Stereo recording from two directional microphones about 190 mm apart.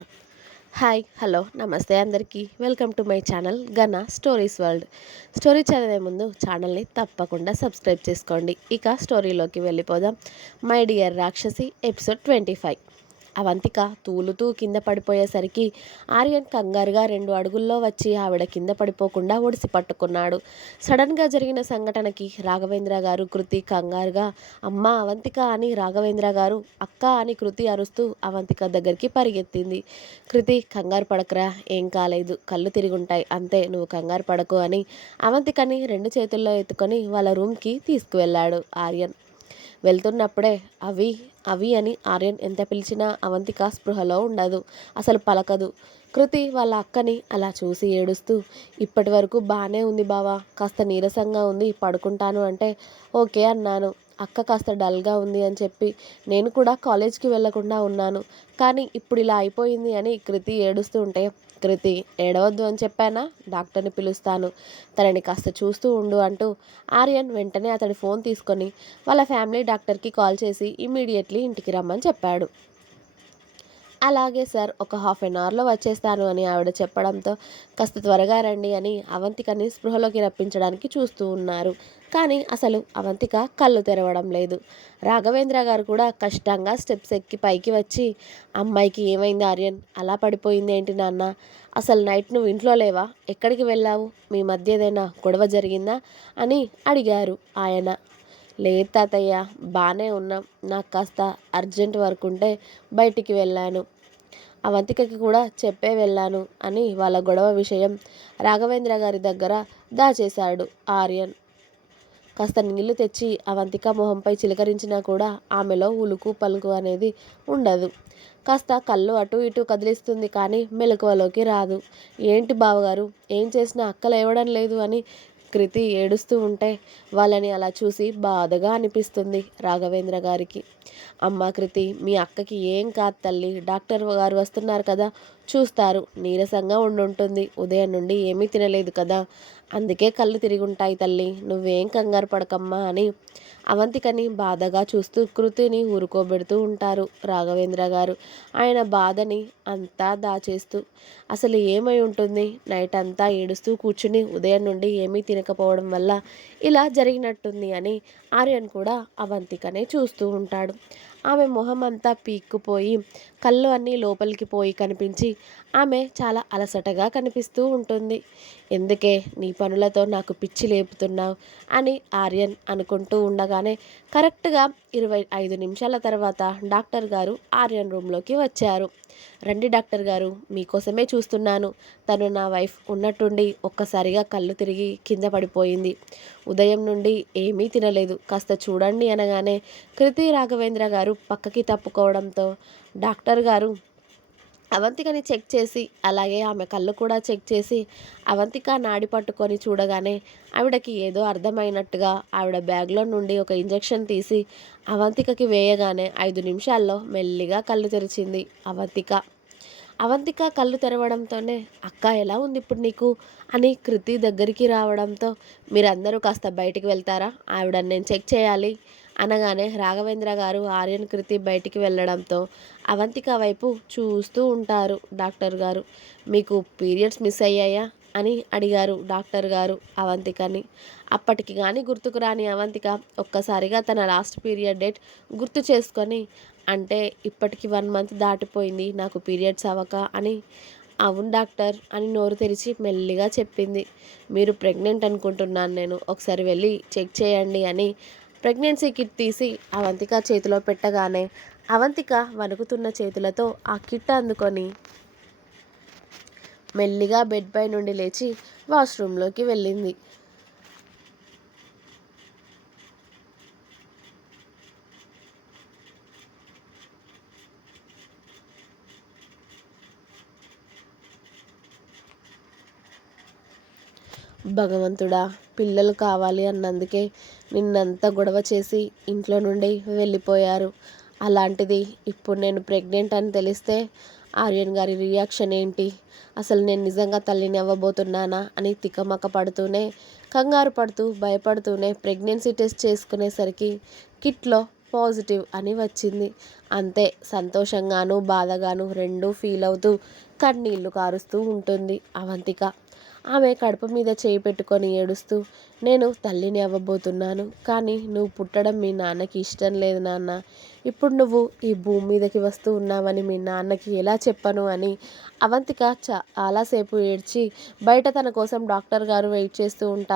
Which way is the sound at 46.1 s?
25° right (ahead or behind).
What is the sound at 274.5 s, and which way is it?
A woman's voice, 25° right (ahead or behind).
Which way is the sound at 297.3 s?
20° right (ahead or behind).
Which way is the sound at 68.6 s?
25° right (ahead or behind).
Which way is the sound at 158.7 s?
25° right (ahead or behind).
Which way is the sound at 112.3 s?
25° right (ahead or behind).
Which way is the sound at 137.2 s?
30° right (ahead or behind).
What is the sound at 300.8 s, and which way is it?
A woman's voice, 15° right (ahead or behind).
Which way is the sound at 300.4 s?
30° right (ahead or behind).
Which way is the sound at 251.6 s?
15° right (ahead or behind).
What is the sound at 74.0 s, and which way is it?
A woman's voice, 25° right (ahead or behind).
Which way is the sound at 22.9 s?
35° right (ahead or behind).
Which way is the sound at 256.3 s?
15° right (ahead or behind).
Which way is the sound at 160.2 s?
25° right (ahead or behind).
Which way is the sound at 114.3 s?
25° right (ahead or behind).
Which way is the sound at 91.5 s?
30° right (ahead or behind).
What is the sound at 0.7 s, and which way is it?
A woman's voice, 40° right (ahead or behind).